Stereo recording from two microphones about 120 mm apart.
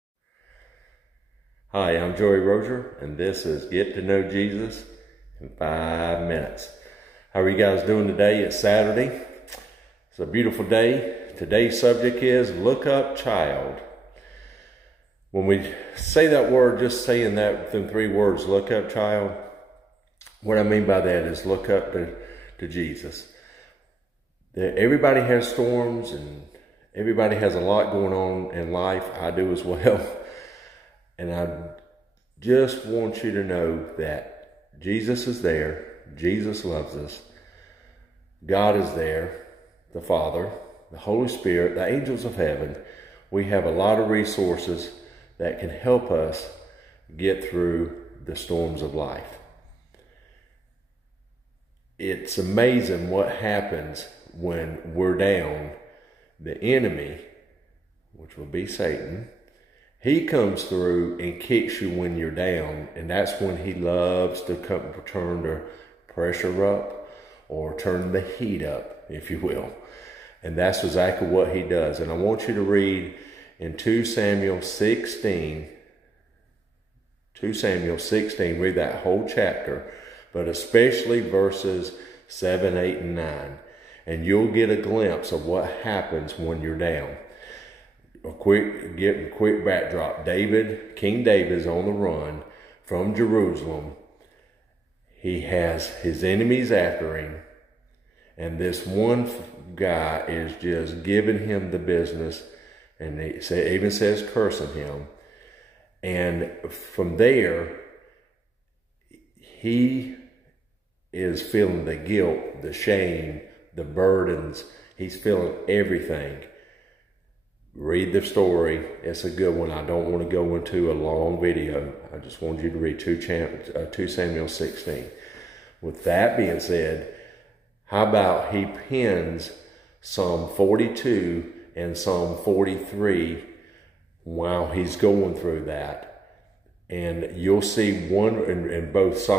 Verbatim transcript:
Hi, I'm Joey Rozier, and this is Get to Know Jesus in five minutes. How are you guys doing today? It's Saturday. It's a beautiful day. Today's subject is look up child. When we say that word, just saying that within three words, look up child, what I mean by that is look up to, to Jesus. Everybody has storms and everybody has a lot going on in life. I do as well. And I just want you to know that Jesus is there. Jesus loves us. God is there. The Father, the Holy Spirit, the angels of heaven. We have a lot of resources that can help us get through the storms of life. It's amazing what happens when we're down. The enemy, which will be Satan, he comes through and kicks you when you're down, and that's when he loves to come, turn the pressure up or turn the heat up, if you will. And that's exactly what he does. And I want you to read in two Samuel sixteen, two Samuel sixteen, read that whole chapter, but especially verses seven, eight, and nine. And you'll get a glimpse of what happens when you're down. A quick, get a quick backdrop. David, King David is on the run from Jerusalem. He has his enemies after him. And this one guy is just giving him the business. And it even says cursing him. And from there, he is feeling the guilt, the shame, the burdens. He's feeling everything. Read the story. It's a good one. I don't want to go into a long video. I just want you to read two Samuel sixteen. With that being said, how about he pins Psalm forty-two and Psalm forty-three while he's going through that. And you'll see one in, in both Psalms.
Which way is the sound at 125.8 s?
20° left (ahead or behind).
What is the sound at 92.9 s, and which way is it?
Speech, 25° left (ahead or behind).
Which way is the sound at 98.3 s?
20° left (ahead or behind).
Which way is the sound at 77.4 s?
20° left (ahead or behind).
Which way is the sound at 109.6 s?
25° left (ahead or behind).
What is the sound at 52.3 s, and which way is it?
Speech, 25° left (ahead or behind).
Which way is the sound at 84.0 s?
25° left (ahead or behind).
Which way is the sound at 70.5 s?
25° left (ahead or behind).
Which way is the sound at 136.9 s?
25° left (ahead or behind).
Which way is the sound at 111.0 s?
25° left (ahead or behind).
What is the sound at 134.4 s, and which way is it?
A man's voice, 20° left (ahead or behind).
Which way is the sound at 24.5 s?
20° left (ahead or behind).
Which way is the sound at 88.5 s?
25° left (ahead or behind).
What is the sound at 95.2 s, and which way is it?
Speech, 20° left (ahead or behind).